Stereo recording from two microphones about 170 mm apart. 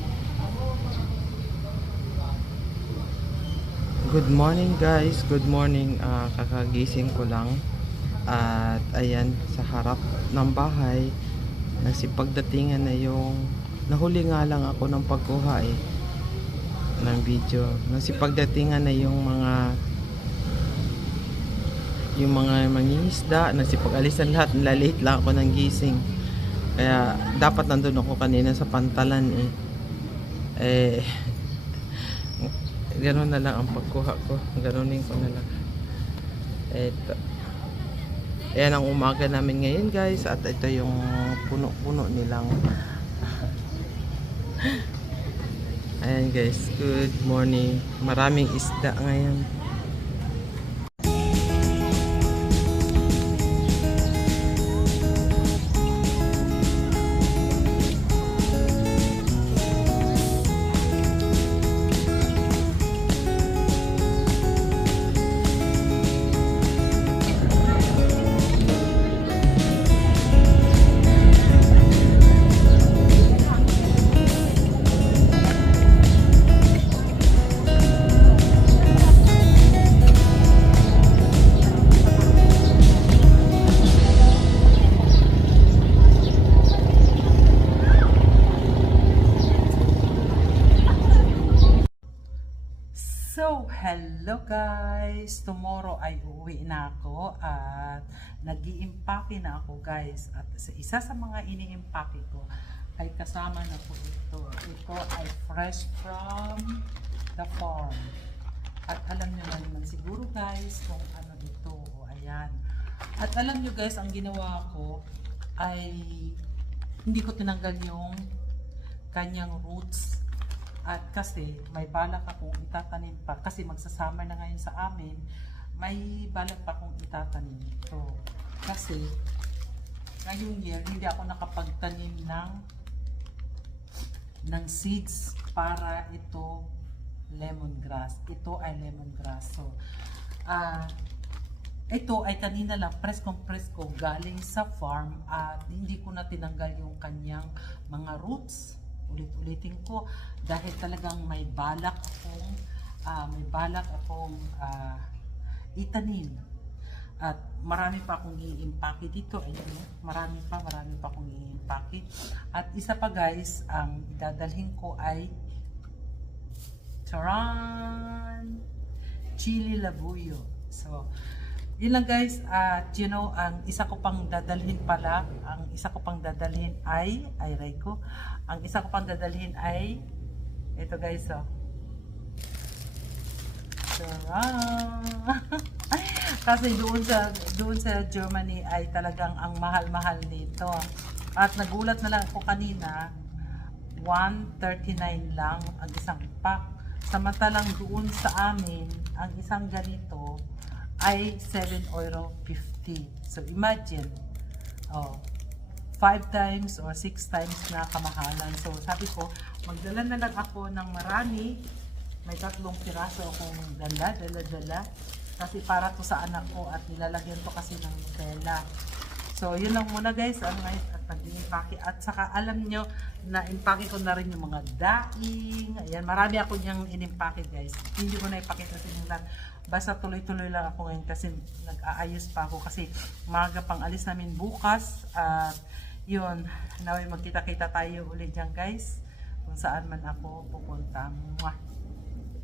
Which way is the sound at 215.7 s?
15° right (ahead or behind).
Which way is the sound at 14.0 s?
5° left (ahead or behind).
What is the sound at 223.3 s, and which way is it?
Speech, 5° left (ahead or behind).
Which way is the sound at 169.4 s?
20° right (ahead or behind).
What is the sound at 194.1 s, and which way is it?
A woman's voice, 15° right (ahead or behind).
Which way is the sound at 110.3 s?
35° right (ahead or behind).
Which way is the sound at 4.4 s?
Centre (ahead or behind).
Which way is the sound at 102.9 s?
25° right (ahead or behind).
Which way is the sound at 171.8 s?
20° right (ahead or behind).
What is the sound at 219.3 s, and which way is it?
A woman's voice, 15° right (ahead or behind).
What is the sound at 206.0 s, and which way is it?
A woman's voice, 15° right (ahead or behind).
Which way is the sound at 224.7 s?
25° right (ahead or behind).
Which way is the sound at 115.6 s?
30° right (ahead or behind).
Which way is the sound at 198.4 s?
15° right (ahead or behind).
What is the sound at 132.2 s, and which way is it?
Speech, 25° right (ahead or behind).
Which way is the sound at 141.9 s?
20° right (ahead or behind).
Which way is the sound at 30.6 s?
5° left (ahead or behind).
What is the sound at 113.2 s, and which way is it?
Speech, 25° right (ahead or behind).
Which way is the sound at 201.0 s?
20° right (ahead or behind).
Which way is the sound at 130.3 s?
25° right (ahead or behind).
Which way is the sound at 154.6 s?
20° right (ahead or behind).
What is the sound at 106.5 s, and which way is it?
Music, 10° right (ahead or behind).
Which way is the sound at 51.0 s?
Centre (ahead or behind).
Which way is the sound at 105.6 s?
25° right (ahead or behind).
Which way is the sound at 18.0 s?
Centre (ahead or behind).